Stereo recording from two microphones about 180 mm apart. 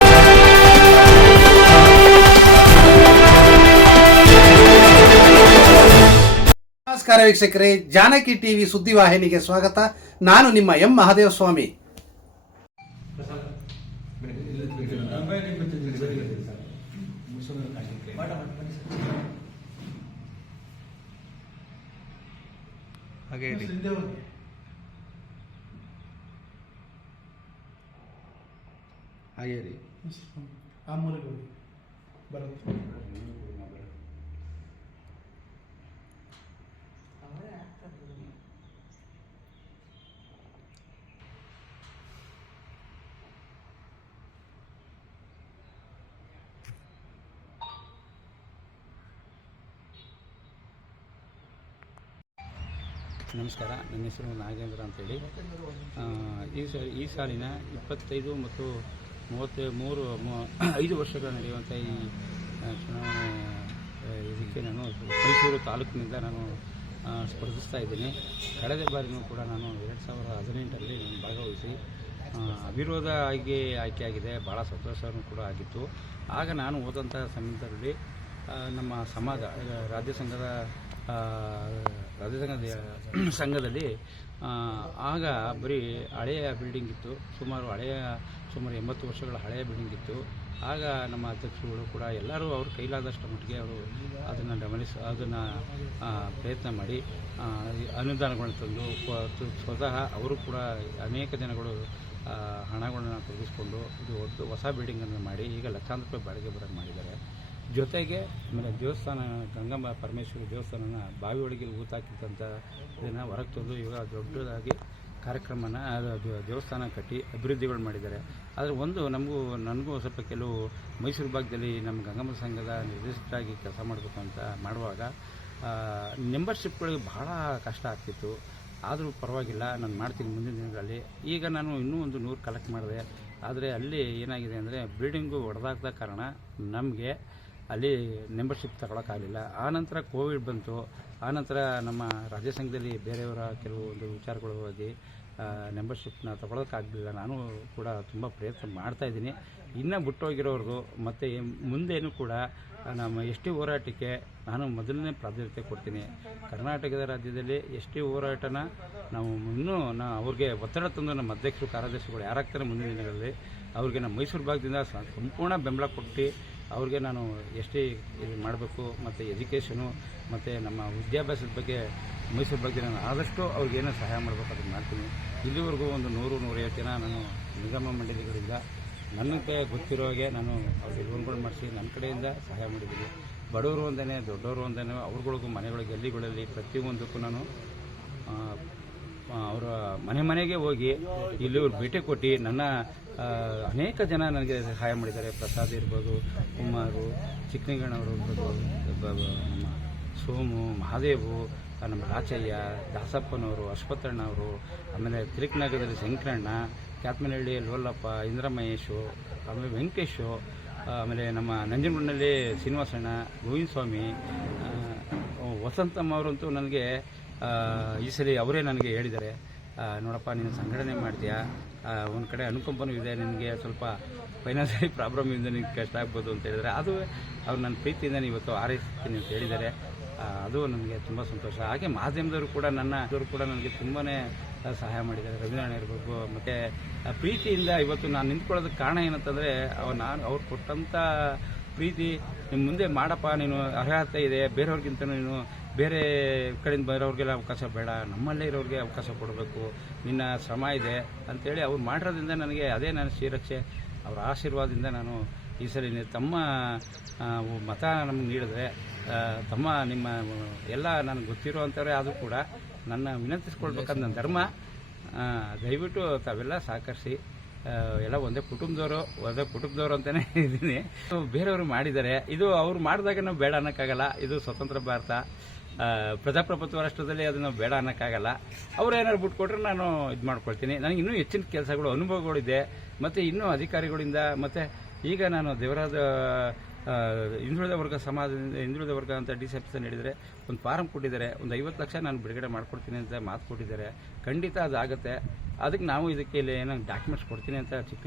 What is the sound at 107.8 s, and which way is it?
A man's voice, 20° right (ahead or behind).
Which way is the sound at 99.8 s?
Centre (ahead or behind).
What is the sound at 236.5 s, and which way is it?
A man's voice, centre (ahead or behind).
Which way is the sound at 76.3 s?
5° right (ahead or behind).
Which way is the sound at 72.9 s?
10° right (ahead or behind).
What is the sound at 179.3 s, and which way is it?
Speech, 30° right (ahead or behind).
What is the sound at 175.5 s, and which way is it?
Speech, 10° left (ahead or behind).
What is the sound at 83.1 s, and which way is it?
Speech, 5° right (ahead or behind).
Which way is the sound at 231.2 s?
Centre (ahead or behind).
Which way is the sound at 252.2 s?
Centre (ahead or behind).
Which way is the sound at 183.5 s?
20° right (ahead or behind).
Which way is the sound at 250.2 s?
5° right (ahead or behind).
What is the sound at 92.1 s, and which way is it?
Speech, 5° right (ahead or behind).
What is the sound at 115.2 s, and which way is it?
A man's voice, centre (ahead or behind).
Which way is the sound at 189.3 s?
5° right (ahead or behind).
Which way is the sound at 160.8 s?
5° right (ahead or behind).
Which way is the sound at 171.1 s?
Centre (ahead or behind).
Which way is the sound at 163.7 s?
5° right (ahead or behind).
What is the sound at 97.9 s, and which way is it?
Speech, centre (ahead or behind).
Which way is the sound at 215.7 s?
5° right (ahead or behind).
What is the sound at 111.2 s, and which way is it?
A man's voice, 35° right (ahead or behind).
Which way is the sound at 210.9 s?
Centre (ahead or behind).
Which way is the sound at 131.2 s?
5° right (ahead or behind).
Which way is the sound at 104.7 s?
5° left (ahead or behind).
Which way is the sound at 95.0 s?
Centre (ahead or behind).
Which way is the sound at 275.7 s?
Centre (ahead or behind).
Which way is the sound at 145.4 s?
5° right (ahead or behind).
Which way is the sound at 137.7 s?
5° right (ahead or behind).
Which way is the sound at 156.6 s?
5° right (ahead or behind).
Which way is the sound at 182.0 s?
35° right (ahead or behind).